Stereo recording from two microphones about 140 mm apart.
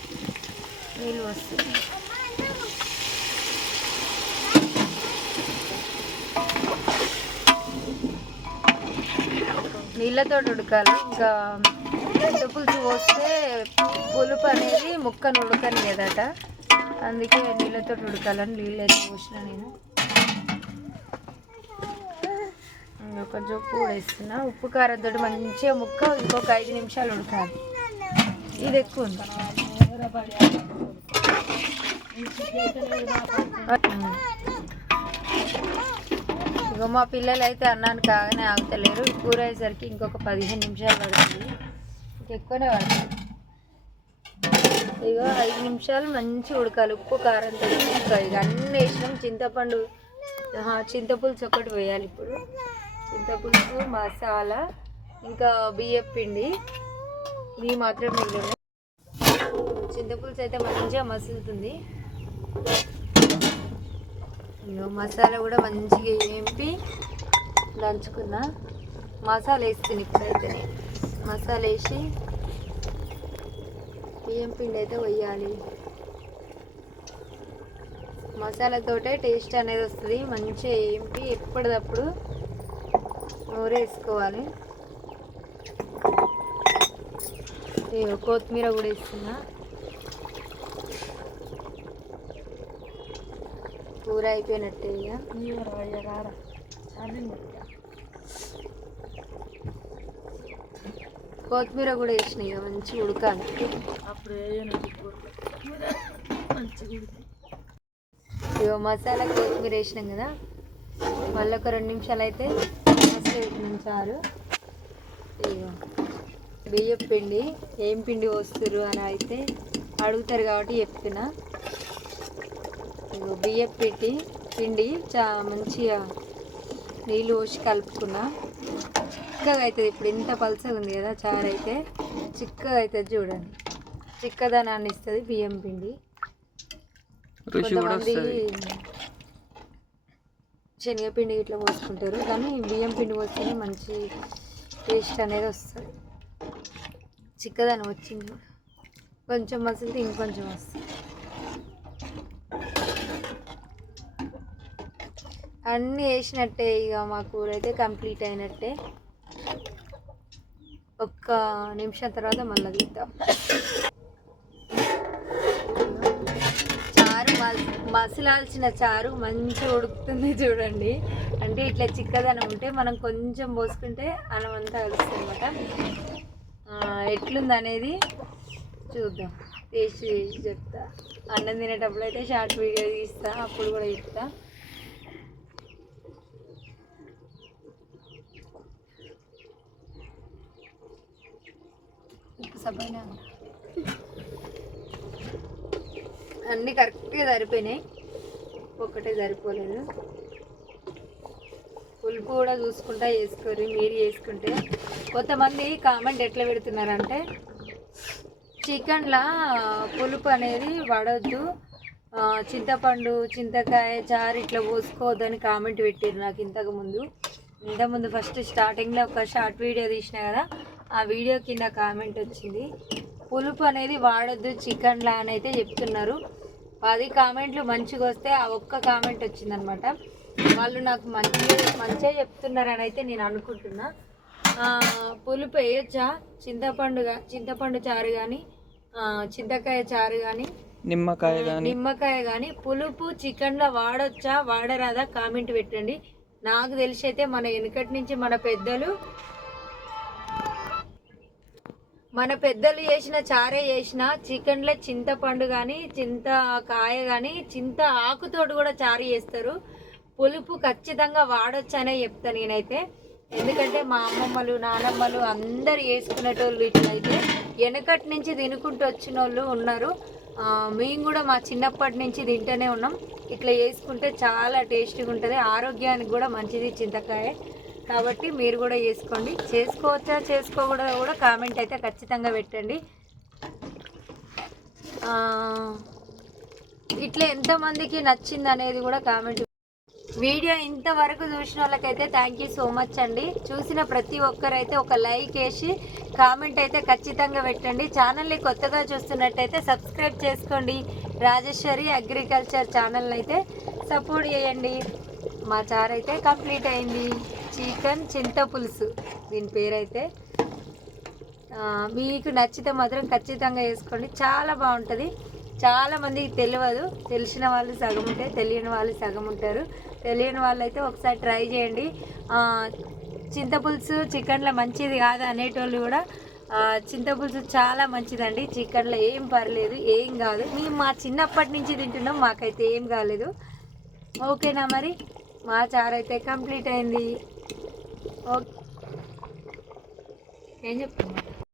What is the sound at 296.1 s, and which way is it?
A woman's voice, 25° right (ahead or behind).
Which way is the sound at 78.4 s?
25° right (ahead or behind).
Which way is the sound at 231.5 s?
30° right (ahead or behind).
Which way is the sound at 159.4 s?
25° right (ahead or behind).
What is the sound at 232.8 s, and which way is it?
A woman's voice, 55° right (ahead or behind).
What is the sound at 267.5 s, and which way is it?
Speech, 25° right (ahead or behind).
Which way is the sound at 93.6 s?
20° right (ahead or behind).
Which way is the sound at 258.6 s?
15° right (ahead or behind).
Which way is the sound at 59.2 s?
Centre (ahead or behind).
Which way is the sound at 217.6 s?
30° right (ahead or behind).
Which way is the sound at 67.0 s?
30° right (ahead or behind).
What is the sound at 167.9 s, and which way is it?
A woman's voice, 30° right (ahead or behind).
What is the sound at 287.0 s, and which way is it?
A woman's voice, 20° right (ahead or behind).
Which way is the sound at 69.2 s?
20° right (ahead or behind).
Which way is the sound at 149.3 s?
20° right (ahead or behind).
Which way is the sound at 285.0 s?
20° right (ahead or behind).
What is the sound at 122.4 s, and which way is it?
Water, 15° right (ahead or behind).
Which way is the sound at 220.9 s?
45° right (ahead or behind).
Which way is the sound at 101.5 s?
30° right (ahead or behind).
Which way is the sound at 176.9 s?
30° right (ahead or behind).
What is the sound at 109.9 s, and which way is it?
Speech, 30° right (ahead or behind).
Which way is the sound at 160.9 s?
20° right (ahead or behind).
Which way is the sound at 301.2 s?
20° right (ahead or behind).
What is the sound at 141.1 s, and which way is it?
A woman's voice, 30° right (ahead or behind).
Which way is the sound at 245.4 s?
55° right (ahead or behind).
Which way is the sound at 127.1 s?
35° right (ahead or behind).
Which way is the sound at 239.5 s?
15° right (ahead or behind).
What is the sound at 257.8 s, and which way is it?
A woman's voice, 50° right (ahead or behind).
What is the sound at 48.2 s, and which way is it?
Speech, 10° right (ahead or behind).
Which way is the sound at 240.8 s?
Centre (ahead or behind).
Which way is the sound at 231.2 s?
45° right (ahead or behind).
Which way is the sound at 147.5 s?
20° right (ahead or behind).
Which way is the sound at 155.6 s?
20° right (ahead or behind).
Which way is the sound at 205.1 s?
25° right (ahead or behind).